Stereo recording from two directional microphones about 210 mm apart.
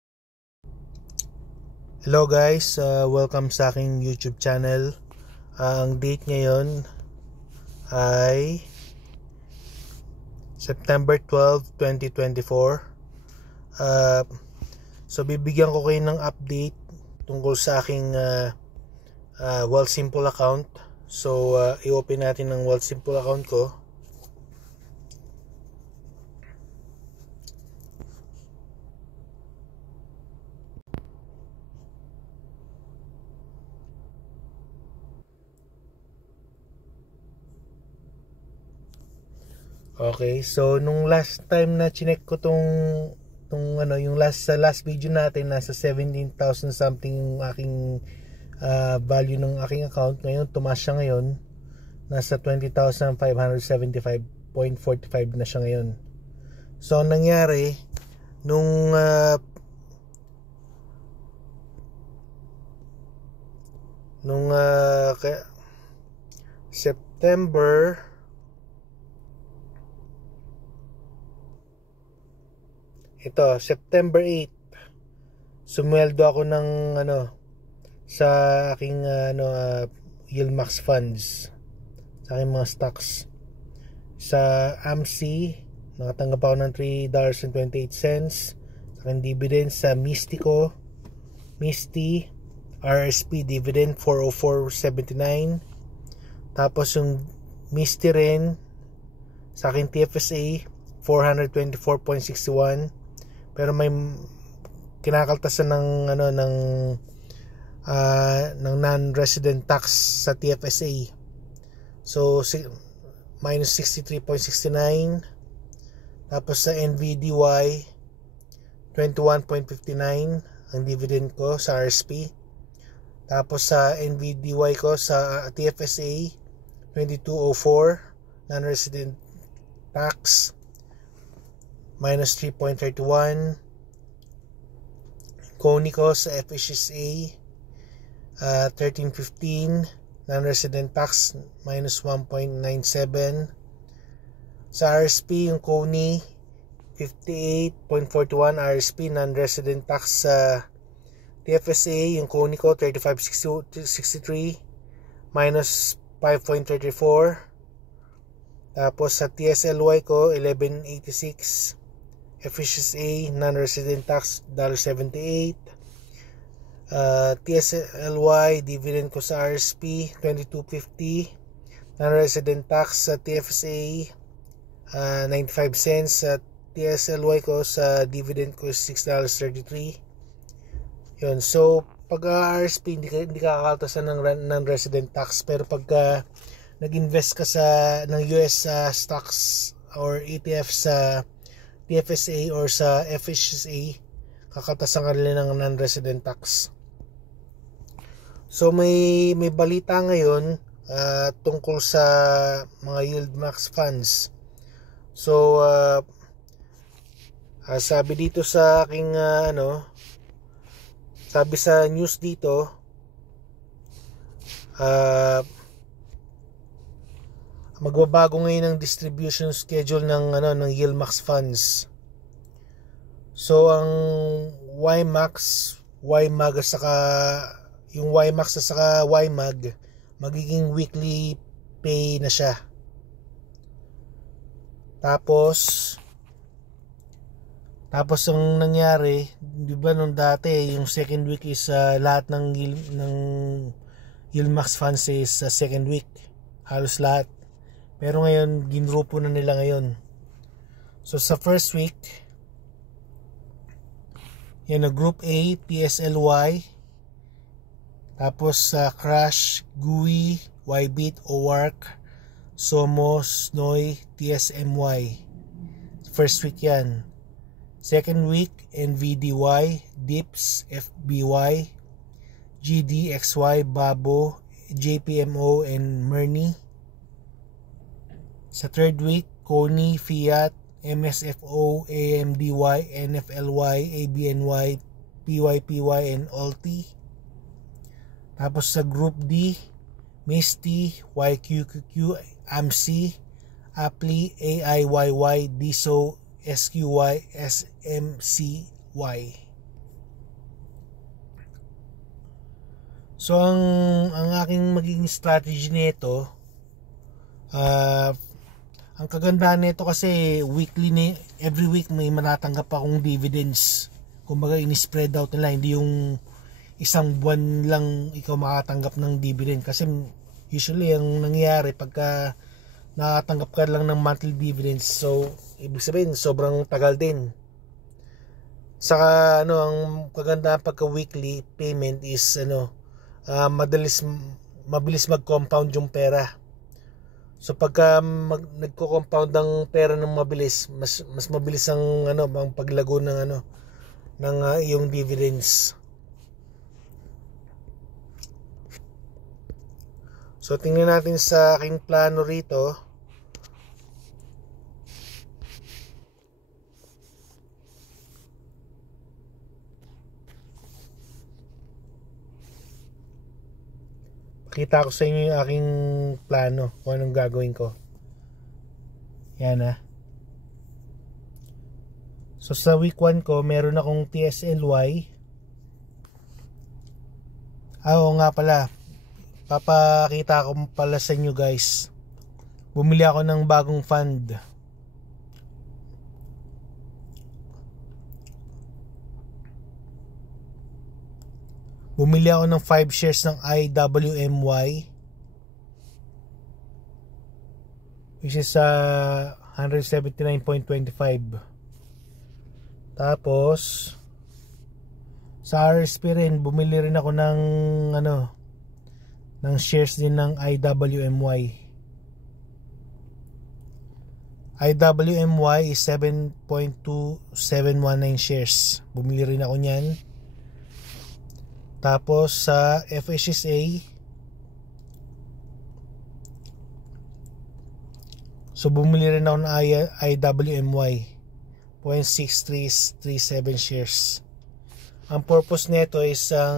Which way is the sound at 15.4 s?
5° left (ahead or behind).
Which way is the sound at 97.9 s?
45° left (ahead or behind).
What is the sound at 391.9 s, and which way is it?
Speech, 10° left (ahead or behind).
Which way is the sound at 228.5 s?
5° left (ahead or behind).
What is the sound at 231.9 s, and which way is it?
Speech, 45° left (ahead or behind).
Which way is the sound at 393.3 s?
10° left (ahead or behind).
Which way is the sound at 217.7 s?
10° left (ahead or behind).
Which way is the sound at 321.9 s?
15° left (ahead or behind).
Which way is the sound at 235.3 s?
15° left (ahead or behind).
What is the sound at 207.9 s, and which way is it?
Speech, centre (ahead or behind).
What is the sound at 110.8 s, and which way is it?
Speech, 5° left (ahead or behind).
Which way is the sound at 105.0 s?
5° left (ahead or behind).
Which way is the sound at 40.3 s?
5° left (ahead or behind).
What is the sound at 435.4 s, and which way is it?
Speech, centre (ahead or behind).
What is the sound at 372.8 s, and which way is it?
A man's voice, 10° left (ahead or behind).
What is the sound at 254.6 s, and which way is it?
Speech, 20° left (ahead or behind).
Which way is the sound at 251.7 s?
20° left (ahead or behind).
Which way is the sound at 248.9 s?
25° left (ahead or behind).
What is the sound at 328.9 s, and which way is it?
Speech, 10° left (ahead or behind).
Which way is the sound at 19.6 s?
Centre (ahead or behind).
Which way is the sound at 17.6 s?
Centre (ahead or behind).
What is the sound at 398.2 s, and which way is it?
Speech, 10° left (ahead or behind).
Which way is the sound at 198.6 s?
50° left (ahead or behind).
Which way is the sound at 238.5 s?
15° left (ahead or behind).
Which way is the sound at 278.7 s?
10° left (ahead or behind).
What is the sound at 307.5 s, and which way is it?
Mantra, 15° left (ahead or behind).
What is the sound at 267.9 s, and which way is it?
Speech, 10° left (ahead or behind).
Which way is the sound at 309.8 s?
15° left (ahead or behind).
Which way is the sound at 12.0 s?
5° left (ahead or behind).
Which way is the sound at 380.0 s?
5° left (ahead or behind).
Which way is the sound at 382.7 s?
10° left (ahead or behind).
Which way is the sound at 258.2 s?
15° left (ahead or behind).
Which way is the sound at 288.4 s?
10° left (ahead or behind).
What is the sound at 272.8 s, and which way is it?
Speech, 10° left (ahead or behind).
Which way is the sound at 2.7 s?
10° left (ahead or behind).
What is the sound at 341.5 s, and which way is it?
Speech, 5° left (ahead or behind).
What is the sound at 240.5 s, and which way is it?
Speech, 10° left (ahead or behind).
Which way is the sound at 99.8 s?
5° left (ahead or behind).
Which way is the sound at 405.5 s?
15° left (ahead or behind).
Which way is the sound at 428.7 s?
15° left (ahead or behind).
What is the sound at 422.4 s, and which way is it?
Speech, 10° left (ahead or behind).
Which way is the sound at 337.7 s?
5° left (ahead or behind).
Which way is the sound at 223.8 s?
5° left (ahead or behind).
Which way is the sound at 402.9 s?
5° left (ahead or behind).